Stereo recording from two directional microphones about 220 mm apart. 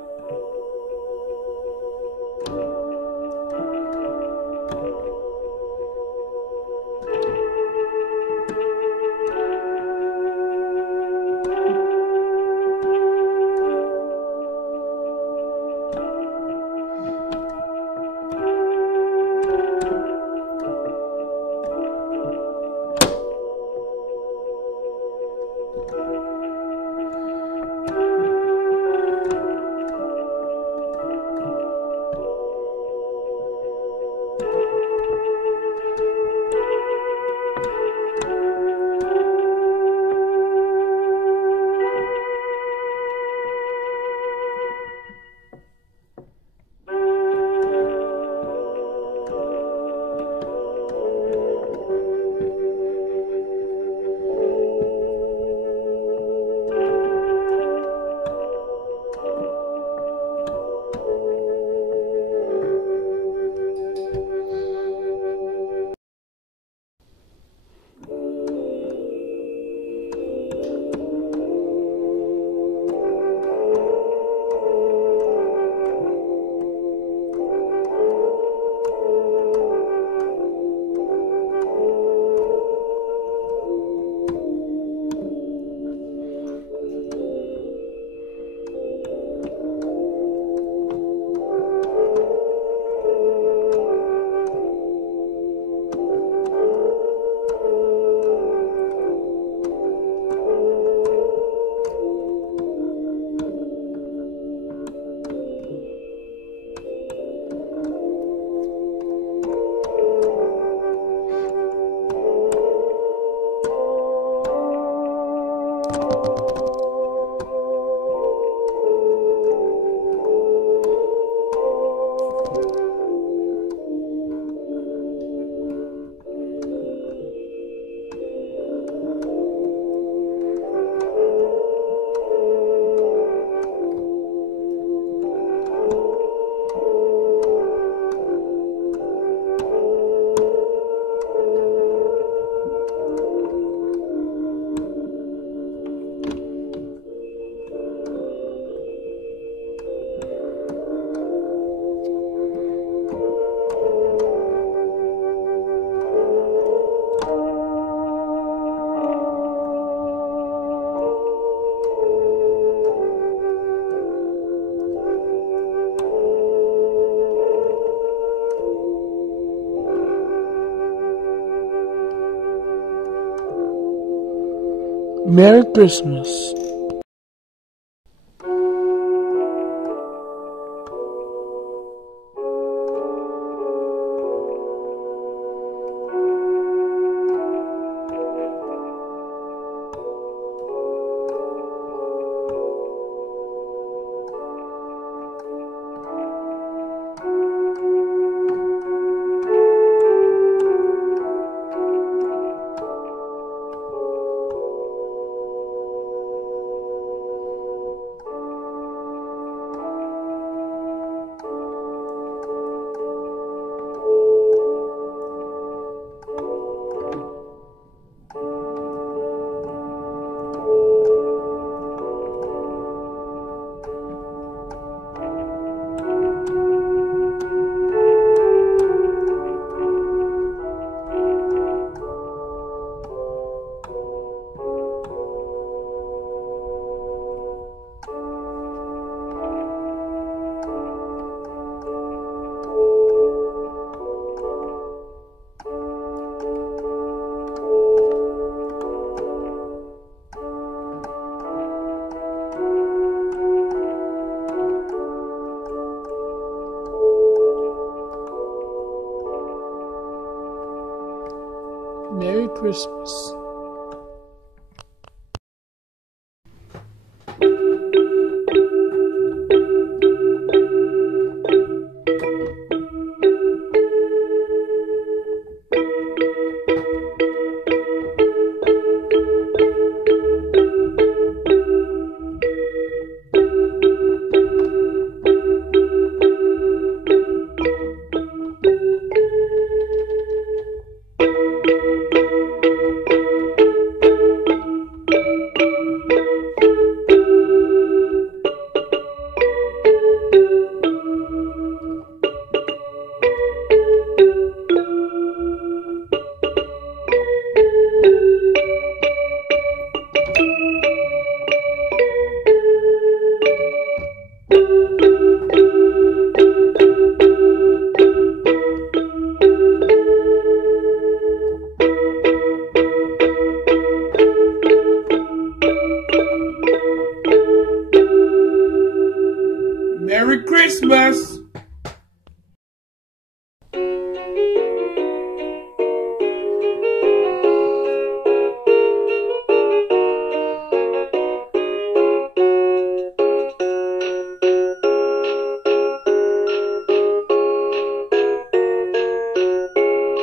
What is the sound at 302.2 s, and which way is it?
Music, 40° right (ahead or behind).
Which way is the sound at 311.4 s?
40° right (ahead or behind).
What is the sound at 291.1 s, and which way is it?
Music, 40° right (ahead or behind).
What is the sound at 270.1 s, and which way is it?
Music, 45° right (ahead or behind).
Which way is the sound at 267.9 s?
40° right (ahead or behind).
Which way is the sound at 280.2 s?
40° right (ahead or behind).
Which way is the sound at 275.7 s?
45° right (ahead or behind).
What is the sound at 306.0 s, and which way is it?
Music, 40° right (ahead or behind).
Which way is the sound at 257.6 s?
5° left (ahead or behind).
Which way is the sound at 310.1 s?
40° right (ahead or behind).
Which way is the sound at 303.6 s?
40° right (ahead or behind).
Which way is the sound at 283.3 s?
40° right (ahead or behind).